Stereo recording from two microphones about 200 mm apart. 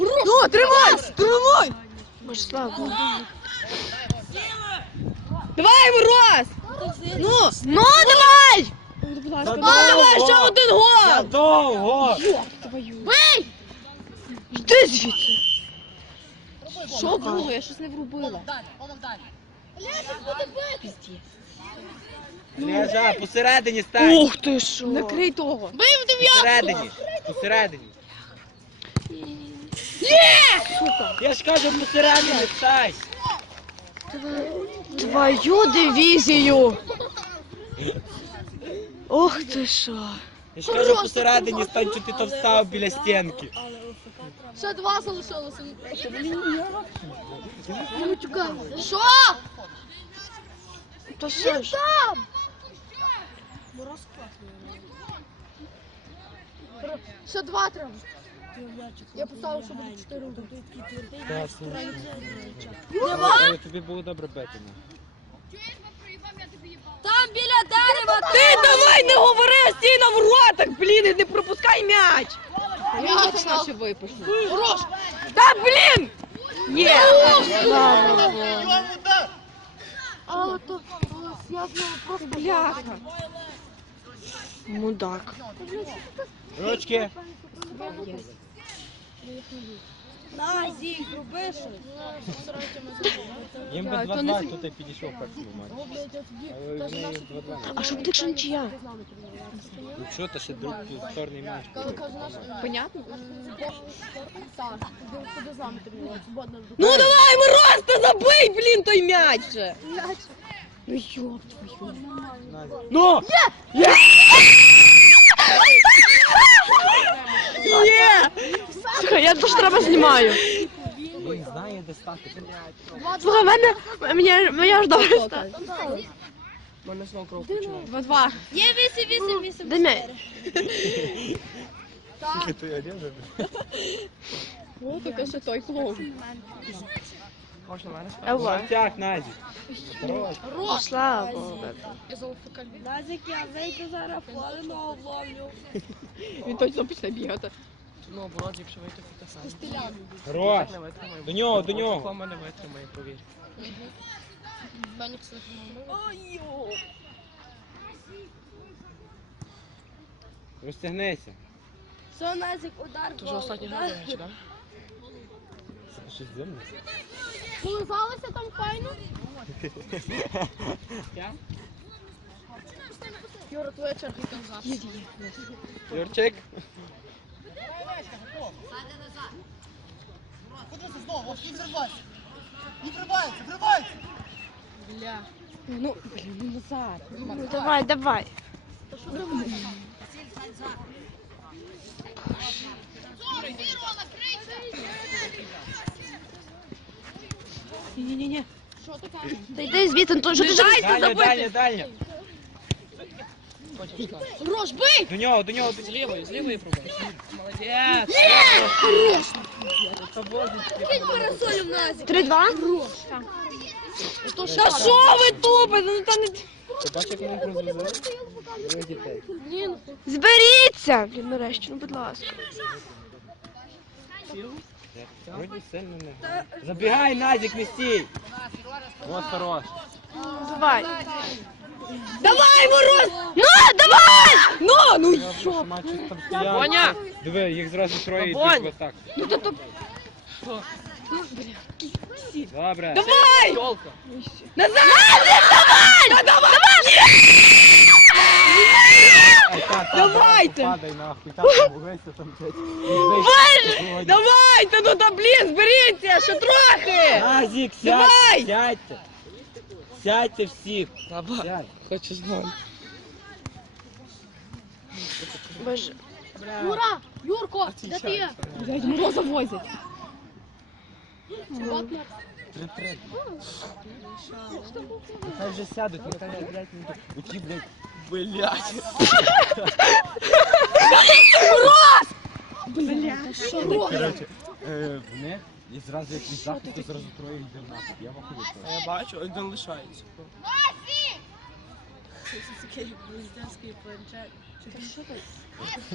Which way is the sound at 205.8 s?
35° right (ahead or behind).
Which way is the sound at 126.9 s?
35° right (ahead or behind).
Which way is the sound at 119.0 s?
15° left (ahead or behind).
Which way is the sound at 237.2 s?
40° left (ahead or behind).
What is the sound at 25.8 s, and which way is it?
A woman's voice, 30° right (ahead or behind).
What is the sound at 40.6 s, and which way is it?
A man's voice, 30° left (ahead or behind).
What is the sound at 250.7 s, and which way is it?
Speech, 20° left (ahead or behind).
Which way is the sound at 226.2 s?
45° left (ahead or behind).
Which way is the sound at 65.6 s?
55° right (ahead or behind).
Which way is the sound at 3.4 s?
40° left (ahead or behind).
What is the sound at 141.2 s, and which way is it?
Speech, 35° left (ahead or behind).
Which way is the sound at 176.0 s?
40° left (ahead or behind).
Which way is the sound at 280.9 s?
30° left (ahead or behind).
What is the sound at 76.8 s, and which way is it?
Speech, 50° right (ahead or behind).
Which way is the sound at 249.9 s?
35° left (ahead or behind).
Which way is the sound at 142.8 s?
35° left (ahead or behind).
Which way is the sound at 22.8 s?
35° left (ahead or behind).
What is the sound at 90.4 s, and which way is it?
Speech, 35° left (ahead or behind).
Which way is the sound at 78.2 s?
45° left (ahead or behind).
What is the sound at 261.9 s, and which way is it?
Speech, 45° right (ahead or behind).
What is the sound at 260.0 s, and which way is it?
Speech, 30° left (ahead or behind).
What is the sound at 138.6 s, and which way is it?
Speech, 40° left (ahead or behind).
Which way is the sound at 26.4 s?
40° left (ahead or behind).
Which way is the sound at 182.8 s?
25° left (ahead or behind).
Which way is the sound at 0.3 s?
10° left (ahead or behind).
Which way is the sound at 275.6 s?
25° left (ahead or behind).